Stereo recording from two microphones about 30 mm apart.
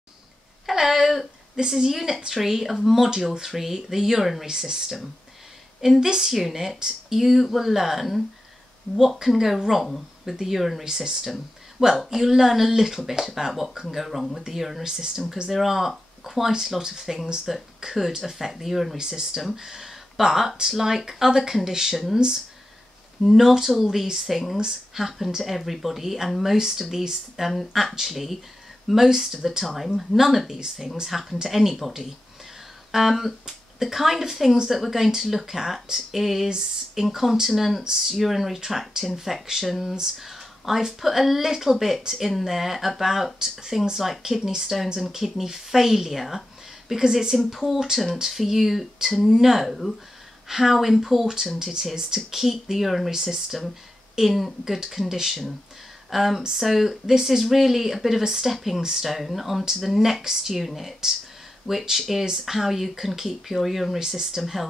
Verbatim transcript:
Hello, this is Unit three of Module three, the urinary system. In this unit you will learn what can go wrong with the urinary system. Well, you'll learn a little bit about what can go wrong with the urinary system because there are quite a lot of things that could affect the urinary system, but like other conditions, not all these things happen to everybody, and most of these, and actually most of the time, none of these things happen to anybody. Um, the kind of things that we're going to look at is incontinence, urinary tract infections. I've put a little bit in there about things like kidney stones and kidney failure because it's important for you to know how important it is to keep the urinary system in good condition. Um, so this is really a bit of a stepping stone onto the next unit, which is how you can keep your urinary system healthy.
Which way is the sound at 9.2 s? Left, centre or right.
Centre.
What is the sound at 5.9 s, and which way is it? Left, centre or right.
Speech, centre.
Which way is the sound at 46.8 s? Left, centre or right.
Centre.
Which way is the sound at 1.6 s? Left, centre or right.
Centre.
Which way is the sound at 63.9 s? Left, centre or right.
Centre.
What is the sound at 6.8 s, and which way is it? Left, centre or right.
Speech, centre.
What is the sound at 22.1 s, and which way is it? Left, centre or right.
Speech, centre.